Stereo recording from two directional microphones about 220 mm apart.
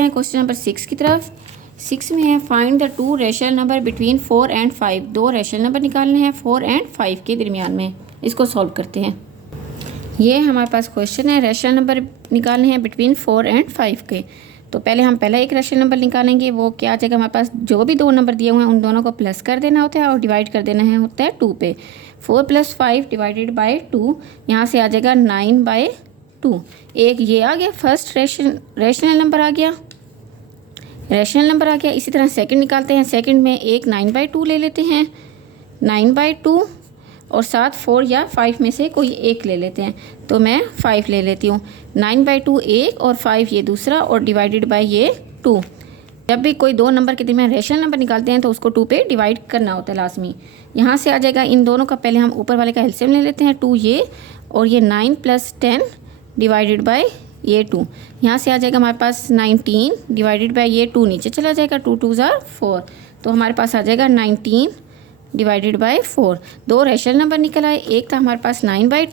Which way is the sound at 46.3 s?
55° right (ahead or behind).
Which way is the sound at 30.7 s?
55° right (ahead or behind).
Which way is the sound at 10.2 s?
40° right (ahead or behind).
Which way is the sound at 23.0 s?
55° right (ahead or behind).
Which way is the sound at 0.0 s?
40° right (ahead or behind).